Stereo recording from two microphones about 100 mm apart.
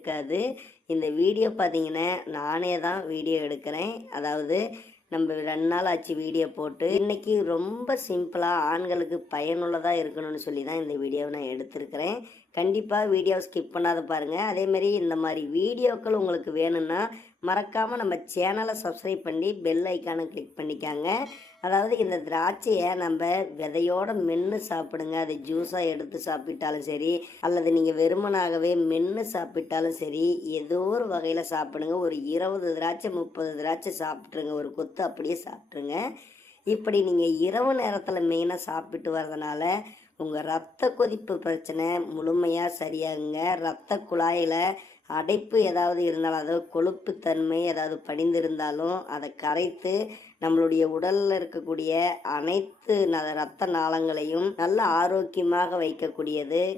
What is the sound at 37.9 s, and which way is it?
Speech, 25° left (ahead or behind).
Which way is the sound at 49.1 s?
30° left (ahead or behind).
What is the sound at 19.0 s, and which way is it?
Speech, 25° left (ahead or behind).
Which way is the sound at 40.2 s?
20° left (ahead or behind).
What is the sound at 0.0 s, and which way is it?
Speech, 20° left (ahead or behind).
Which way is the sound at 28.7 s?
15° left (ahead or behind).